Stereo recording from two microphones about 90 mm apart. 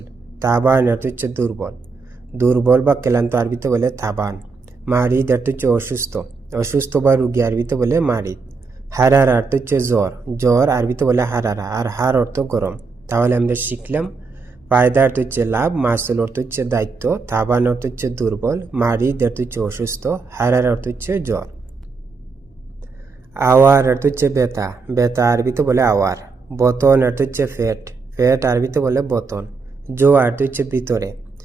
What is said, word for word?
তাবান অর্থ হচ্ছে দুর্বল। দুর্বল বা ক্লান্ত আরবিতে বলে তাবান। মারিদ অর্থ হচ্ছে অসুস্থ। অসুস্থ বা রোগী আরবিতে বলে মারিদ। হারারা অর্থ হচ্ছে জ্বর। জ্বর আরবিতে বলে হারারা। আর হার অর্থ গরম। তাহলে আমরা শিখলাম ফায়দা অর্থ হচ্ছে লাভ, মাসুল অর্থ হচ্ছে দায়িত্ব, তাবান অর্থ হচ্ছে দুর্বল, মারিদ অর্থ হচ্ছে অসুস্থ, হারারা অর্থ হচ্ছে জ্বর। আওয়ার অর্থ হচ্ছে বেতা। বেতা আরবিতে বলে আওয়ার। বতন অর্থ হচ্ছে ফেট। ফেট আরবিতে বলে বতন। জো অর্থ হচ্ছে ভিতরে।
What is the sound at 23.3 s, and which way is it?
Speech, 30° right (ahead or behind).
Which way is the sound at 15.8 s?
25° right (ahead or behind).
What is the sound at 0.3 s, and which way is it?
Speech, 30° right (ahead or behind).